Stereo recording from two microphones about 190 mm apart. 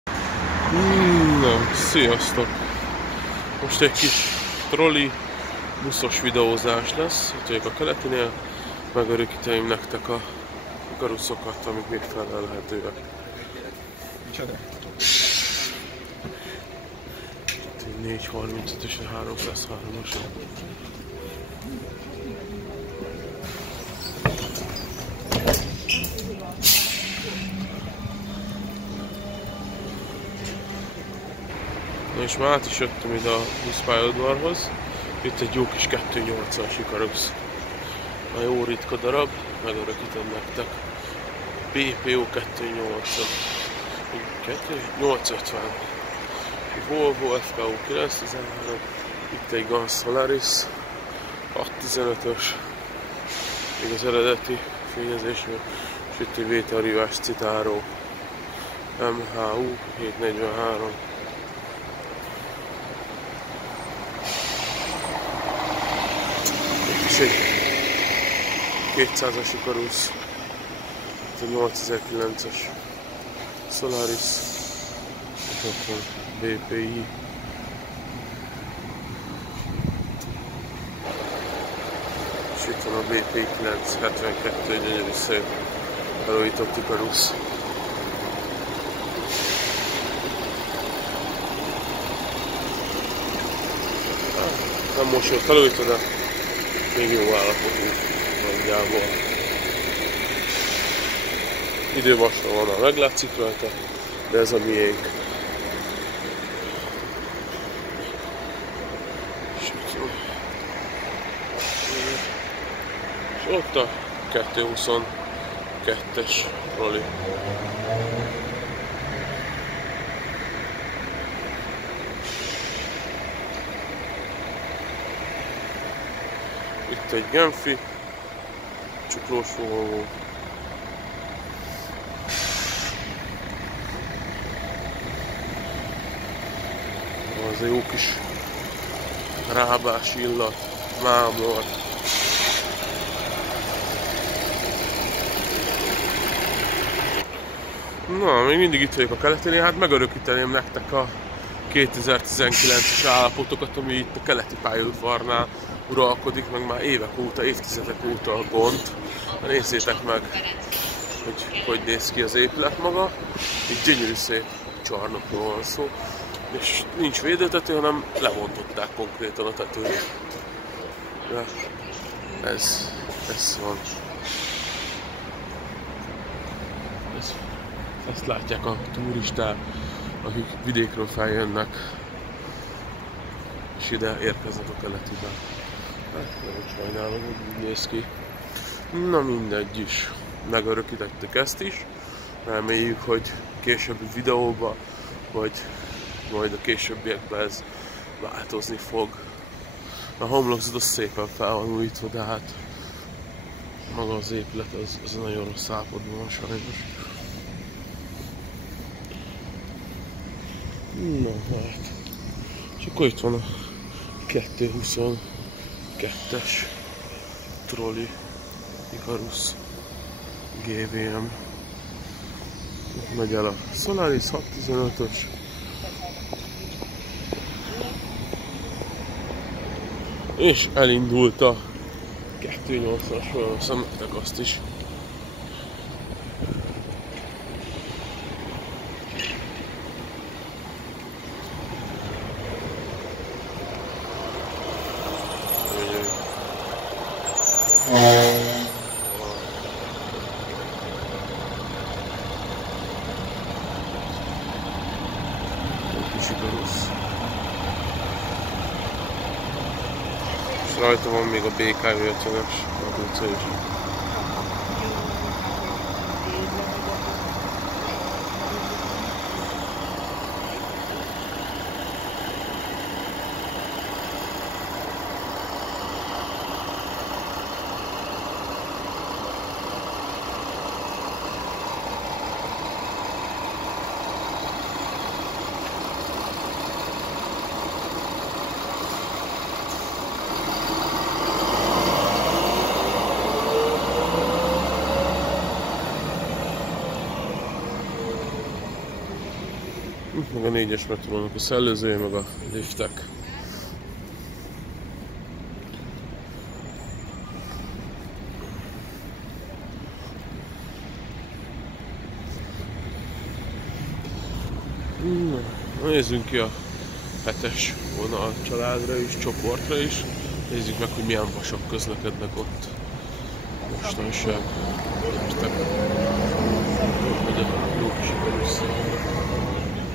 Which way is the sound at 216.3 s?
15° right (ahead or behind).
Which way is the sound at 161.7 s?
15° right (ahead or behind).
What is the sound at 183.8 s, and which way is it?
Speech, 15° right (ahead or behind).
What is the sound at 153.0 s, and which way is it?
Speech, 10° right (ahead or behind).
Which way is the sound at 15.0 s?
60° left (ahead or behind).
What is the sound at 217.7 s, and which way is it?
Speech, 10° right (ahead or behind).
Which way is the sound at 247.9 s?
40° right (ahead or behind).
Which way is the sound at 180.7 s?
20° right (ahead or behind).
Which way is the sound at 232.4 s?
45° right (ahead or behind).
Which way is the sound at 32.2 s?
5° right (ahead or behind).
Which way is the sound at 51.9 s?
10° right (ahead or behind).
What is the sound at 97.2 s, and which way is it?
Speech, 40° right (ahead or behind).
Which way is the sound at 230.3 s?
30° right (ahead or behind).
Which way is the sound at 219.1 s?
10° right (ahead or behind).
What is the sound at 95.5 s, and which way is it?
Speech, 35° right (ahead or behind).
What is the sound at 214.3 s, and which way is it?
Speech, 45° right (ahead or behind).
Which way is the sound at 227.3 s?
70° right (ahead or behind).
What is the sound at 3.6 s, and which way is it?
Speech, 10° right (ahead or behind).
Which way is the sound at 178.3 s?
35° right (ahead or behind).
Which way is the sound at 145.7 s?
50° left (ahead or behind).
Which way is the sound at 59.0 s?
15° right (ahead or behind).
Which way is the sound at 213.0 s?
35° right (ahead or behind).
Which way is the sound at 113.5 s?
35° right (ahead or behind).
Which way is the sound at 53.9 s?
5° right (ahead or behind).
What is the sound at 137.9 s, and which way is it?
Speech, 25° right (ahead or behind).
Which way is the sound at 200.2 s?
15° right (ahead or behind).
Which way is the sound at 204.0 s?
25° right (ahead or behind).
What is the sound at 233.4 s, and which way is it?
Speech, 30° right (ahead or behind).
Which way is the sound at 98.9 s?
55° right (ahead or behind).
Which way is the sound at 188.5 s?
20° right (ahead or behind).